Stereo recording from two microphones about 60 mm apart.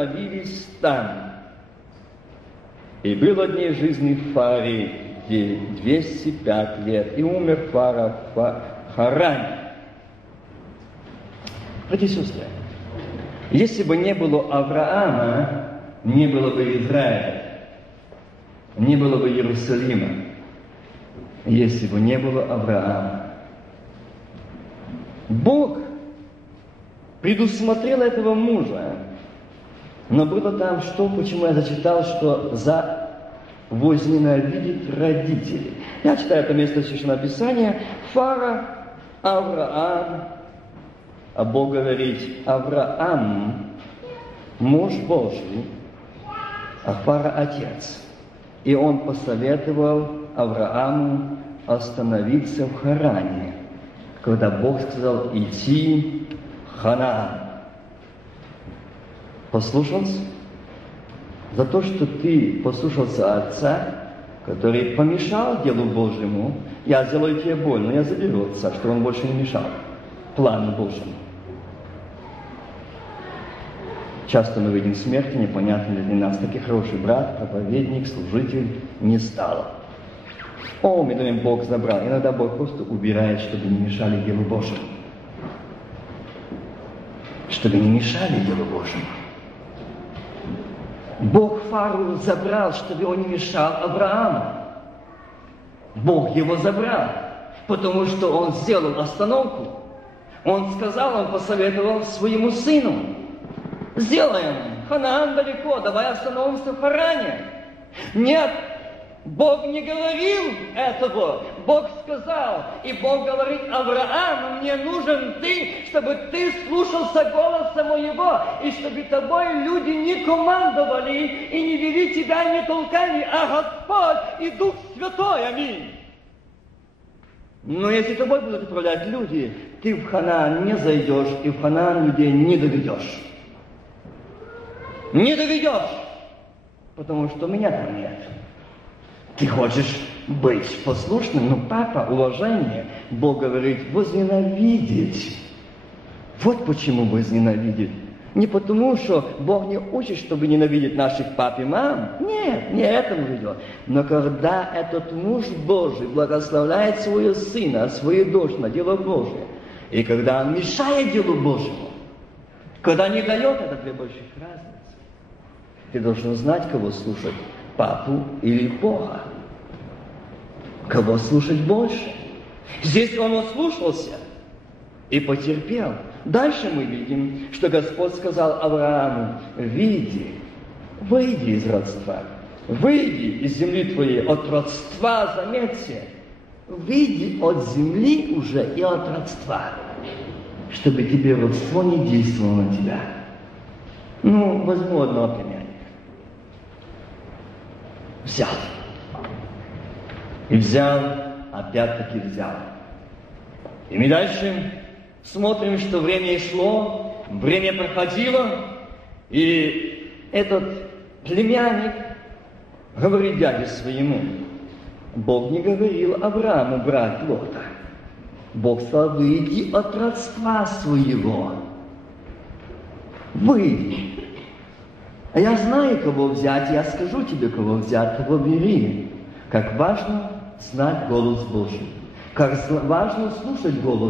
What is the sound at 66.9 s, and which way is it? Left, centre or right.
A man's voice, left.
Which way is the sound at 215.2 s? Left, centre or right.
Left.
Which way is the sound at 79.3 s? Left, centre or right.
Centre.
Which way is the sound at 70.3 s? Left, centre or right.
Left.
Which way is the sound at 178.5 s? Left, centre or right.
Centre.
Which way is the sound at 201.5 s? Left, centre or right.
Centre.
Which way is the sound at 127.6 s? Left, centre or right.
Left.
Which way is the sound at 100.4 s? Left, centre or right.
Left.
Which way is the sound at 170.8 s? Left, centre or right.
Left.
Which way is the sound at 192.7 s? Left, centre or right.
Left.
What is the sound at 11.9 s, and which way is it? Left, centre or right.
A man's voice, centre.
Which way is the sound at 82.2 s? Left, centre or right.
Left.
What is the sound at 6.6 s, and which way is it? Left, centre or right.
A man's voice, centre.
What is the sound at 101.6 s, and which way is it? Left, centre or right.
A man's voice, left.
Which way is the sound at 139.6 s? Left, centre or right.
Centre.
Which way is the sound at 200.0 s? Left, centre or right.
Left.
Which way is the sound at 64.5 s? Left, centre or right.
Left.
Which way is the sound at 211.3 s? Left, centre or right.
Left.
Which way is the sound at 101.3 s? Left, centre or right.
Centre.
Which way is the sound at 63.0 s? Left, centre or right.
Centre.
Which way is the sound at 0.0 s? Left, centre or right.
Left.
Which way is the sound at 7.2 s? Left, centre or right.
Centre.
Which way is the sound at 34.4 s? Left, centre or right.
Left.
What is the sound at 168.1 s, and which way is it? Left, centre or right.
A man's voice, left.